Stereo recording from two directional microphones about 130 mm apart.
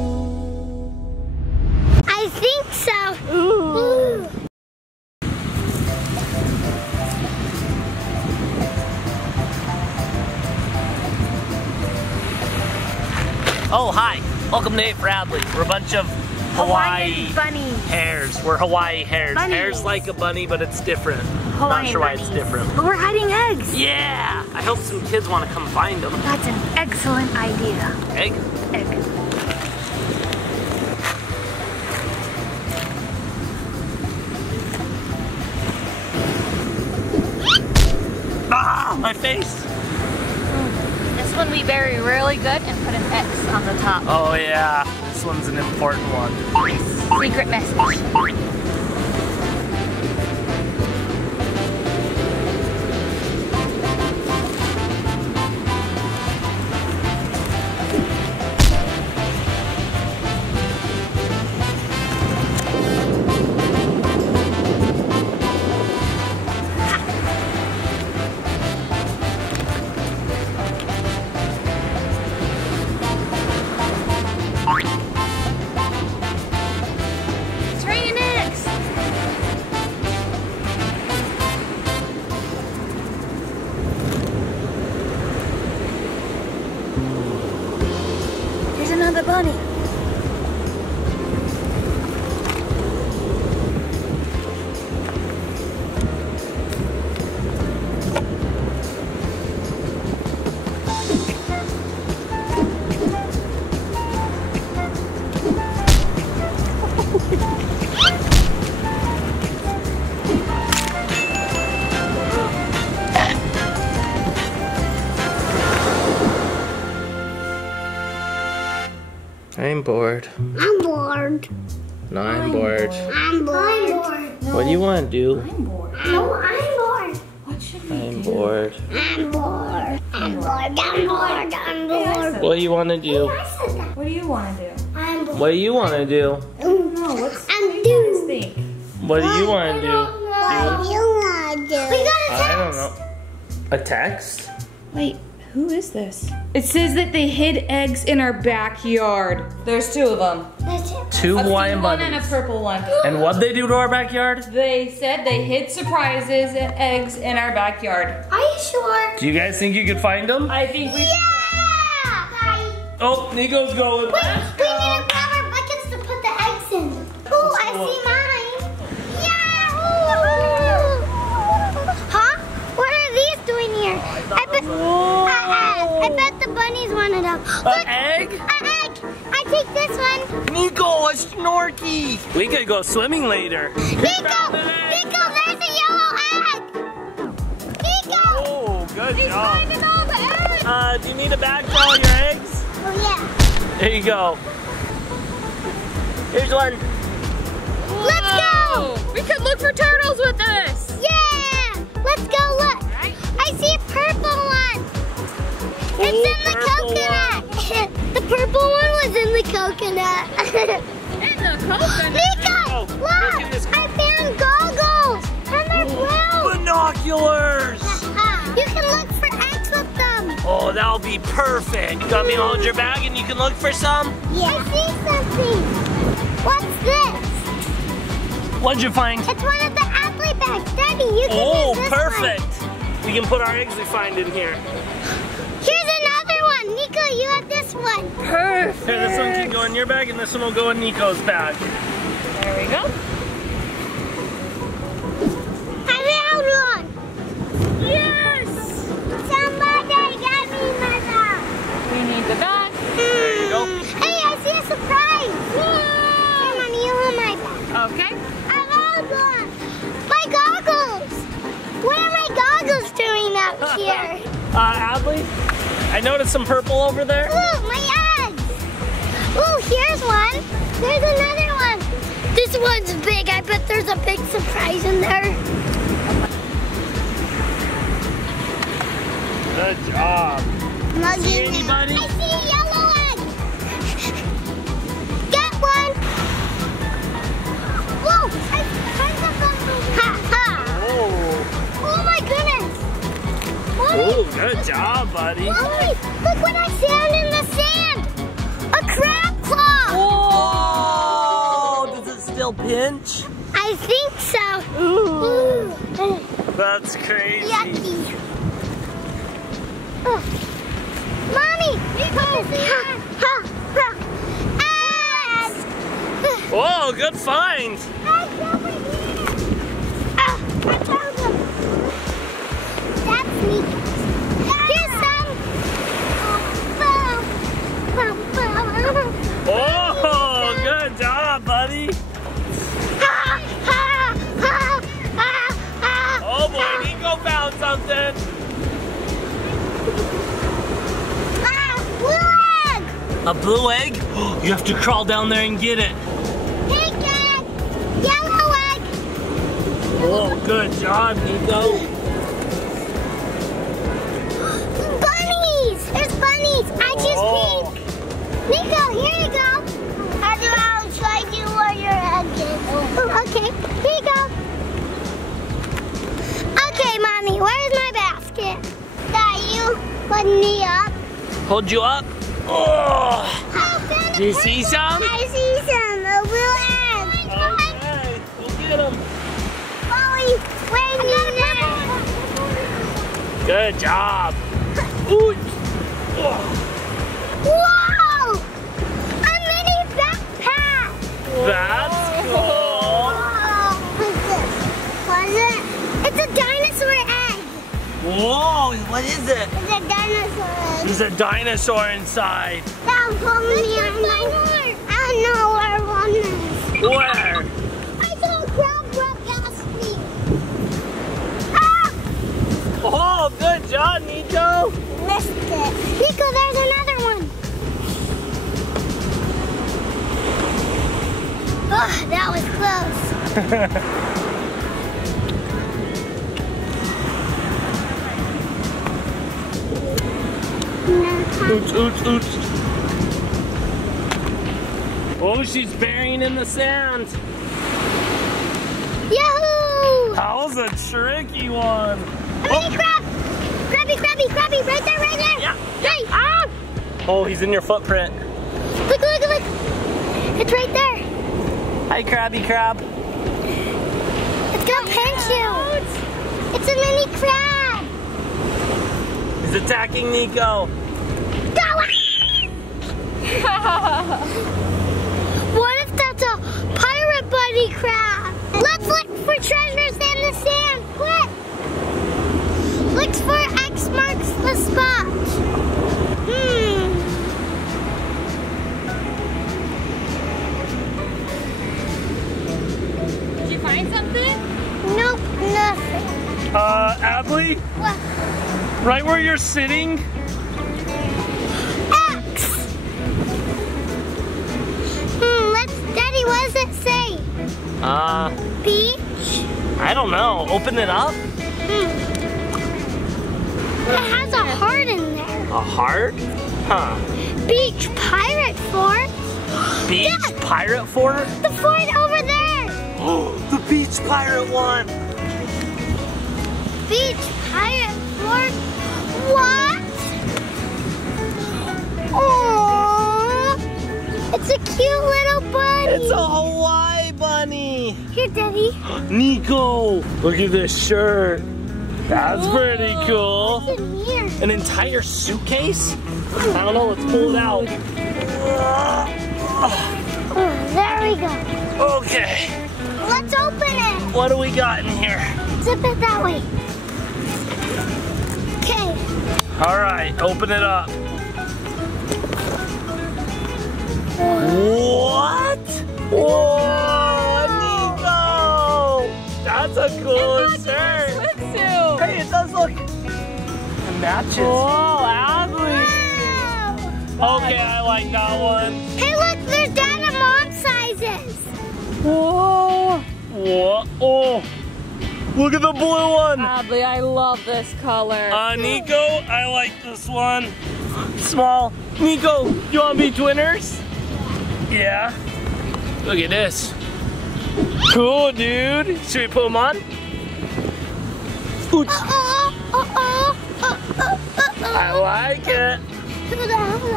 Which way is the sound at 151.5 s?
Centre (ahead or behind).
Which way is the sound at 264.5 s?
15° left (ahead or behind).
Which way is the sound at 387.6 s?
15° left (ahead or behind).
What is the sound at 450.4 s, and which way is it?
Speech, 10° left (ahead or behind).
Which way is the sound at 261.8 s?
15° left (ahead or behind).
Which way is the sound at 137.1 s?
Centre (ahead or behind).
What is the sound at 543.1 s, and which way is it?
Music, 15° left (ahead or behind).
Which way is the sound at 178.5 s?
10° left (ahead or behind).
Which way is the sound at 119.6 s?
5° right (ahead or behind).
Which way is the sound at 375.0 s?
5° left (ahead or behind).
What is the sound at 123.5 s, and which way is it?
A child's voice, 30° left (ahead or behind).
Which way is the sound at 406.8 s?
5° right (ahead or behind).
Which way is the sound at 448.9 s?
5° left (ahead or behind).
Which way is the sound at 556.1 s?
15° right (ahead or behind).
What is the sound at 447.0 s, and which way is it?
Speech, 10° right (ahead or behind).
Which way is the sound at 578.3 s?
Centre (ahead or behind).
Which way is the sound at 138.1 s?
20° left (ahead or behind).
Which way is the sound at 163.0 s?
15° right (ahead or behind).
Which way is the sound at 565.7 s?
15° left (ahead or behind).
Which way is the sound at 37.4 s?
Centre (ahead or behind).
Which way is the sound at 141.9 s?
10° left (ahead or behind).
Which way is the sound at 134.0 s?
15° left (ahead or behind).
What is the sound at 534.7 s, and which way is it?
Speech, 45° right (ahead or behind).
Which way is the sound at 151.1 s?
25° right (ahead or behind).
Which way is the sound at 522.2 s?
Centre (ahead or behind).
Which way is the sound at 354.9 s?
25° left (ahead or behind).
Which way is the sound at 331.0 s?
20° left (ahead or behind).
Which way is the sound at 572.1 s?
25° right (ahead or behind).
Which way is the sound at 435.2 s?
35° left (ahead or behind).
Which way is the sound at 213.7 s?
20° right (ahead or behind).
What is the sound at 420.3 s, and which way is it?
Waves, 45° right (ahead or behind).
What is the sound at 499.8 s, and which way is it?
Speech, centre (ahead or behind).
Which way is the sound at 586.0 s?
Centre (ahead or behind).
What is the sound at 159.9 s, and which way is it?
Music, 15° right (ahead or behind).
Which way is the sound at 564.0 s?
15° right (ahead or behind).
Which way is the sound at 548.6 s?
20° left (ahead or behind).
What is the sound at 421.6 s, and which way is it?
Music, centre (ahead or behind).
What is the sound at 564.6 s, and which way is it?
Music, 20° right (ahead or behind).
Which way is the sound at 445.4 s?
5° right (ahead or behind).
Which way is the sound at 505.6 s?
5° right (ahead or behind).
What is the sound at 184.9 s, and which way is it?
Music, 10° left (ahead or behind).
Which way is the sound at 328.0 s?
10° left (ahead or behind).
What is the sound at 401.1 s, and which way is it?
Speech, 10° right (ahead or behind).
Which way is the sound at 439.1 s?
5° left (ahead or behind).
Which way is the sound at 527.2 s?
80° right.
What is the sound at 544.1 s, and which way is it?
Speech, 5° right (ahead or behind).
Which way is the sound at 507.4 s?
10° left (ahead or behind).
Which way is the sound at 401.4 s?
5° left (ahead or behind).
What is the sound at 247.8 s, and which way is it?
Cat, 30° left (ahead or behind).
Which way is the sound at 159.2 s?
15° right (ahead or behind).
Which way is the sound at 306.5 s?
30° left (ahead or behind).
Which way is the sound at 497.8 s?
5° right (ahead or behind).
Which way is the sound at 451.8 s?
25° right (ahead or behind).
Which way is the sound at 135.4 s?
10° right (ahead or behind).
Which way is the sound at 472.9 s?
5° right (ahead or behind).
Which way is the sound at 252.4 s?
25° left (ahead or behind).